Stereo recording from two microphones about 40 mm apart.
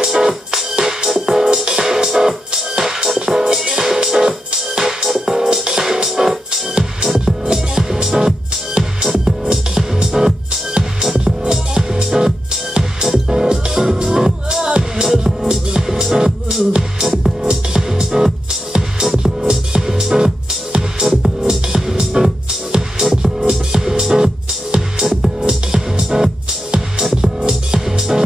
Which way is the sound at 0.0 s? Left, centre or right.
Centre.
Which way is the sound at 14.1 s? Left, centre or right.
Centre.